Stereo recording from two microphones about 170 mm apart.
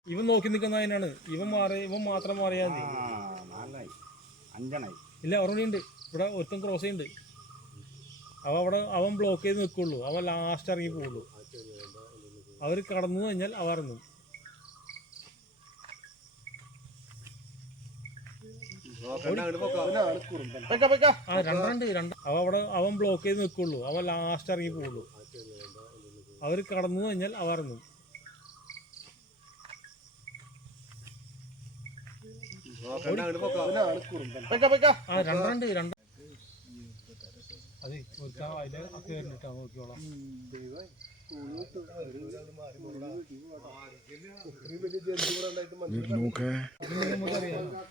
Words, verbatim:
ഇവൻ നോക്കി നിൽക്കുന്നതിനാണ്. ഇവൻ മാറി ഇവൻ മാത്രം മാറിയാൽ മതി. അഞ്ചെണ്ണായി ഇല്ല, ഒരെണ്ണുണ്ട് ഇവിടെ. ഒരുത്തൻ ക്രോസ് ചെയ്യുന്നുണ്ട്. അവ അവിടെ അവൻ ബ്ലോക്ക് ചെയ്ത് നിൽക്കുള്ളൂ. അവൻ ലാസ്റ്റ് ഇറങ്ങി പോകുള്ളൂ. അവർ കടന്നു കഴിഞ്ഞാൽ അവ ഇറങ്ങും. ആ രണ്ടുണ്ട് രണ്ട്. അവ അവിടെ അവൻ ബ്ലോക്ക് ചെയ്ത് നിൽക്കുള്ളൂ. അവൻ ലാസ്റ്റ് ഇറങ്ങി പോകുള്ളൂ. അവർ കടന്നു കഴിഞ്ഞാൽ അവ ഇറങ്ങും. ആ രണ്ടുണ്ട് രണ്ട്. അതെ അതിലെ കേറിട്ടാ നോക്കിയോളാം. നമുക്കറിയാം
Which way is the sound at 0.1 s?
80° left.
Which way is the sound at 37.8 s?
50° left (ahead or behind).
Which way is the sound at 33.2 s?
10° right (ahead or behind).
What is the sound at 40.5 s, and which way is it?
Speech, 35° right (ahead or behind).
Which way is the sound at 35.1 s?
75° left (ahead or behind).